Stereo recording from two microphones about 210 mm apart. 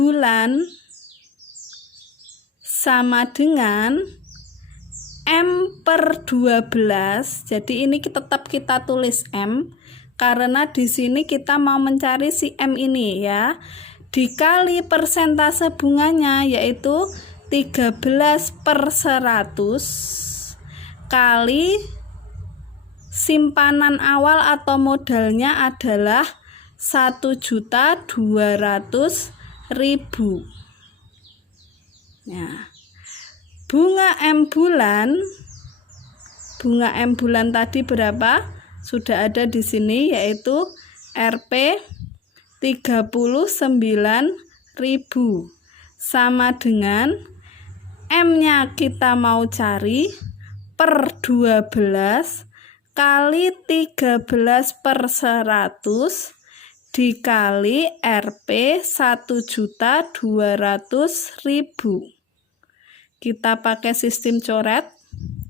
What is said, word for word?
bulan sama dengan M per dua belas. Jadi ini tetap kita tulis M karena di sini kita mau mencari si M ini ya. Dikali persentase bunganya yaitu tiga belas per seratus kali simpanan awal atau modalnya adalah satu juta dua ratus ribu. Nah, bunga M bulan, bunga M bulan tadi berapa? Sudah ada di sini yaitu R P tiga puluh sembilan ribu. Sama dengan M-nya kita mau cari per dua belas kali tiga belas per seratus dikali R P satu juta dua ratus ribu. Kita pakai sistem coret.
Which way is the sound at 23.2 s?
30° left (ahead or behind).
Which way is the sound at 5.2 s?
30° left (ahead or behind).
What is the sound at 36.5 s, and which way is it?
A woman's voice, 30° left (ahead or behind).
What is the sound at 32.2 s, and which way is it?
Speech, 30° left (ahead or behind).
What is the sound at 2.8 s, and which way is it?
A woman's voice, 30° left (ahead or behind).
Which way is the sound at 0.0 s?
30° left (ahead or behind).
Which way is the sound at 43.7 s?
30° left (ahead or behind).